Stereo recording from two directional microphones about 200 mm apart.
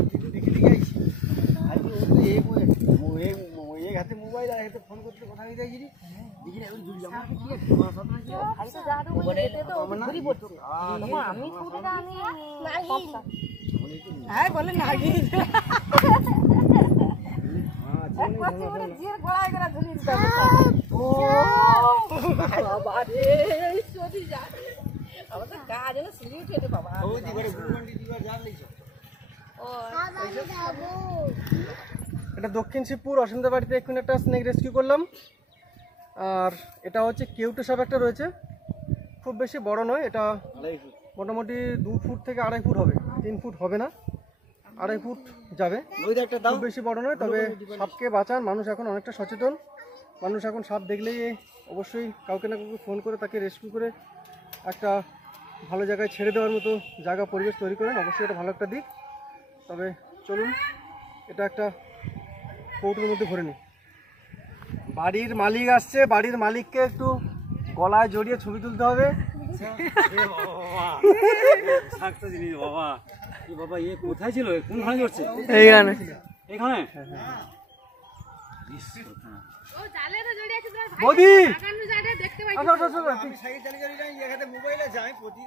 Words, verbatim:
এটা দক্ষিণ শিবপুর অসীমদা বাড়িতে এখন একটা স্নেক রেস্কিউ করলাম। আর এটা হচ্ছে কেউটে সাপ একটা রয়েছে, খুব বেশি বড় নয়, এটা মোটামুটি দু ফুট থেকে আড়াই ফুট হবে, তিন ফুট হবে না, আড়াই ফুট যাবে, খুব বেশি বড় নয়। তবে সাপকে বাঁচান, মানুষ এখন অনেকটা সচেতন, মানুষ এখন সাপ দেখলেই অবশ্যই কাউকে না কাউকে ফোন করে তাকে রেস্কিউ করে একটা ভালো জায়গায় ছেড়ে দেওয়ার মতো জায়গা পরিবেশ তৈরি করেন, অবশ্যই এটা ভালো একটা দিক। তবে চলুন এটা একটা কৌটোর মধ্যে ভরে নিই। বাড়ির মালিক আসছে, বাড়ির মালিককে একটু গলায় জড়িয়ে ছবি তুলতে হবে। বাবা বাবা এ কোথায় ছিল, কোনখানে করছে? এইখানে এইখানে বৌদি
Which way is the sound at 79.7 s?
35° right (ahead or behind).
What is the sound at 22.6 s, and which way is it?
Speech, centre (ahead or behind).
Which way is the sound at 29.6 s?
5° left (ahead or behind).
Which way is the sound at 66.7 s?
10° left (ahead or behind).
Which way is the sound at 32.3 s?
Centre (ahead or behind).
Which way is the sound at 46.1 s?
25° left (ahead or behind).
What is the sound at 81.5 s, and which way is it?
Speech, 40° right (ahead or behind).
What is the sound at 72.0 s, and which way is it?
Speech, 5° right (ahead or behind).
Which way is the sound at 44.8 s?
Centre (ahead or behind).